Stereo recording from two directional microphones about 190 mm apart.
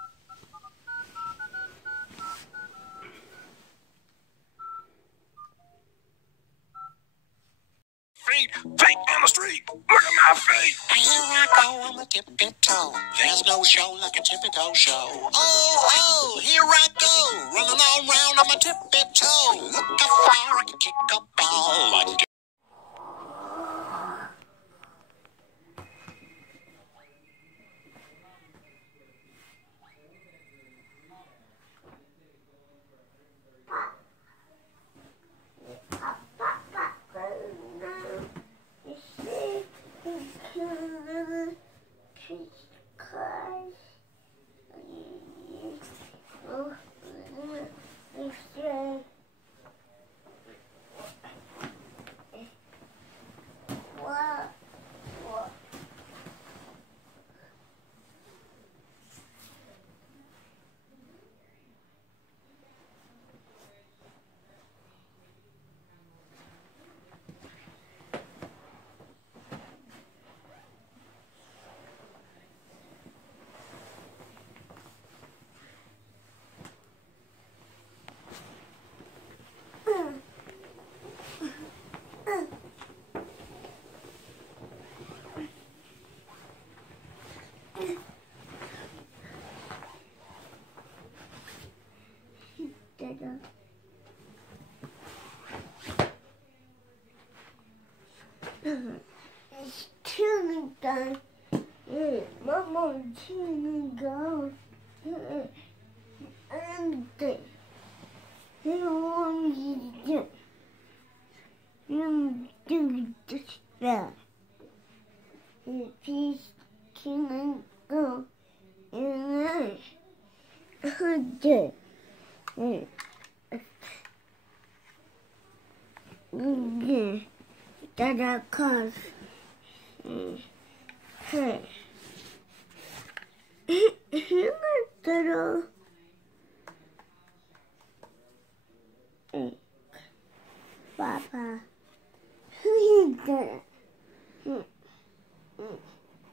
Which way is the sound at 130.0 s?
5° left (ahead or behind).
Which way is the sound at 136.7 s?
15° right (ahead or behind).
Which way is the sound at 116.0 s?
5° right (ahead or behind).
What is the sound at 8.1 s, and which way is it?
Speech, 60° left (ahead or behind).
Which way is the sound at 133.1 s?
Centre (ahead or behind).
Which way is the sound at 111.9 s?
Centre (ahead or behind).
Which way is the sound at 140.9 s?
Centre (ahead or behind).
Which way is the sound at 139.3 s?
5° right (ahead or behind).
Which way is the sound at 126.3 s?
5° left (ahead or behind).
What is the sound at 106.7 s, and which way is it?
Babbling, 5° right (ahead or behind).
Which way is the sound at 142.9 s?
30° right (ahead or behind).